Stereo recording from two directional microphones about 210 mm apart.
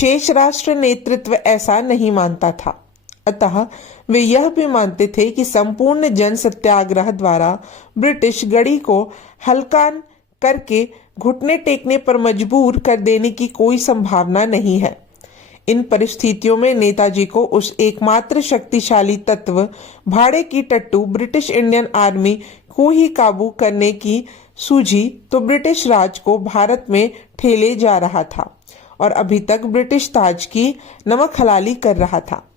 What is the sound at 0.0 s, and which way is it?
Speech, 30° left (ahead or behind).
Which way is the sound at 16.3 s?
30° left (ahead or behind).